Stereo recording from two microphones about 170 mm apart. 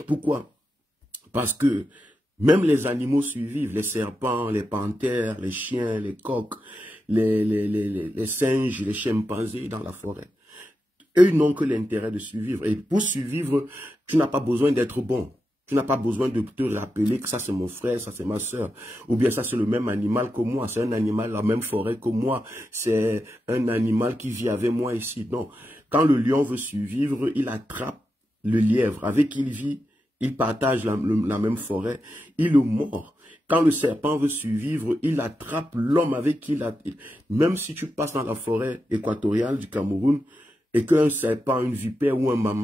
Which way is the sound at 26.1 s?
10° right (ahead or behind).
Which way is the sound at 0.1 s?
10° right (ahead or behind).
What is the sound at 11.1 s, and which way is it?
Speech, 10° right (ahead or behind).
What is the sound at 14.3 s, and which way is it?
Speech, 15° right (ahead or behind).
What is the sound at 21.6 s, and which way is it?
Speech, 10° right (ahead or behind).